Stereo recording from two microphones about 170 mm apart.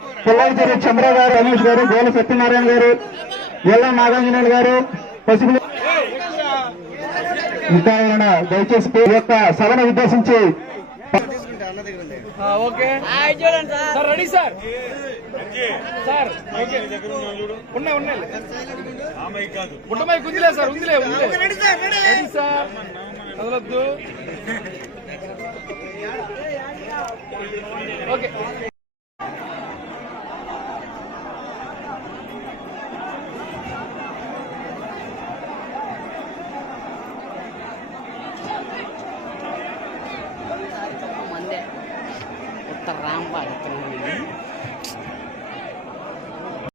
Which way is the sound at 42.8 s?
40° left (ahead or behind).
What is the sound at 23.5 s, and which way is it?
Speech, 40° right (ahead or behind).